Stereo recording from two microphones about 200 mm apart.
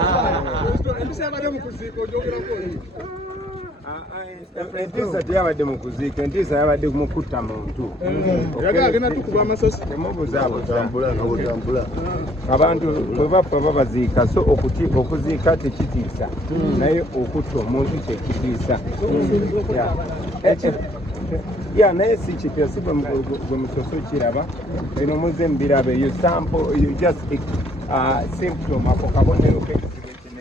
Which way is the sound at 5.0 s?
30° left (ahead or behind).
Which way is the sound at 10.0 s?
30° left (ahead or behind).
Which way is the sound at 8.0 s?
50° left (ahead or behind).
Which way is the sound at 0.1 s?
50° left (ahead or behind).